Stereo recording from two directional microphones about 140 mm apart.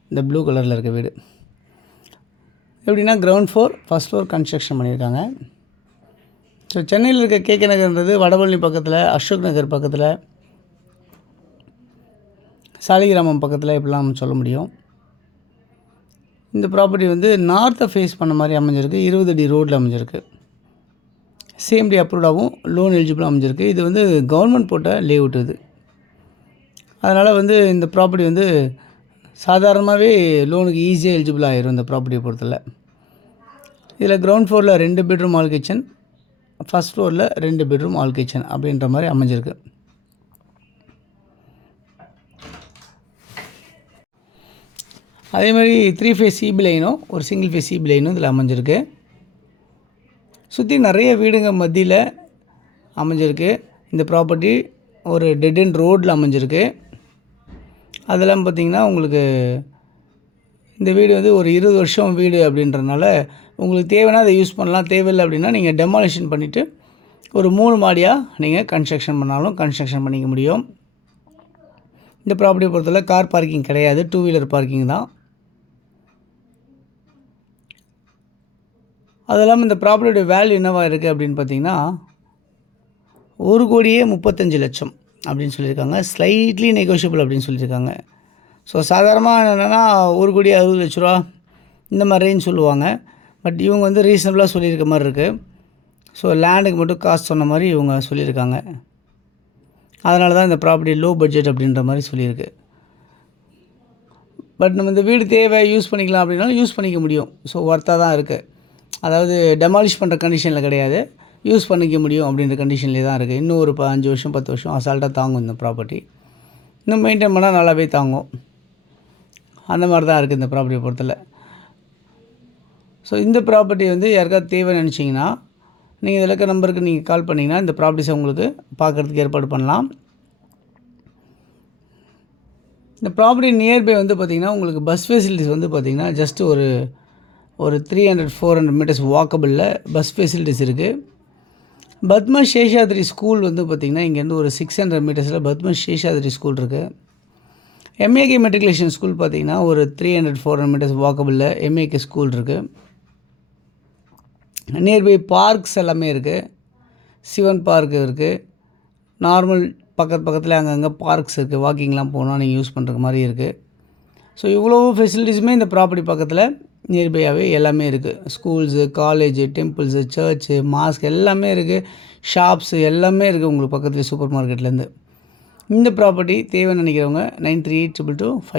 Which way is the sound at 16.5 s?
40° left (ahead or behind).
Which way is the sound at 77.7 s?
45° left (ahead or behind).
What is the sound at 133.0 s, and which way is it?
Speech, 40° left (ahead or behind).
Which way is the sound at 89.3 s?
50° left (ahead or behind).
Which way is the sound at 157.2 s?
45° left (ahead or behind).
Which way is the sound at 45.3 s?
50° left (ahead or behind).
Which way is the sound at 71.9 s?
45° left (ahead or behind).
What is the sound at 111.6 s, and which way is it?
A man's voice, 40° left (ahead or behind).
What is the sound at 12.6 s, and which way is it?
A man's voice, 45° left (ahead or behind).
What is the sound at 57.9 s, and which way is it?
Speech, 50° left (ahead or behind).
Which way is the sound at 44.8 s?
50° left (ahead or behind).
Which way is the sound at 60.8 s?
45° left (ahead or behind).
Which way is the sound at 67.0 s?
45° left (ahead or behind).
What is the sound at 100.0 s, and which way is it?
Speech, 55° left (ahead or behind).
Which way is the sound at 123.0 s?
40° left (ahead or behind).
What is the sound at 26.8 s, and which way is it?
Speech, 45° left (ahead or behind).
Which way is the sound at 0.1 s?
40° left (ahead or behind).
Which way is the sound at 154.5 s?
45° left (ahead or behind).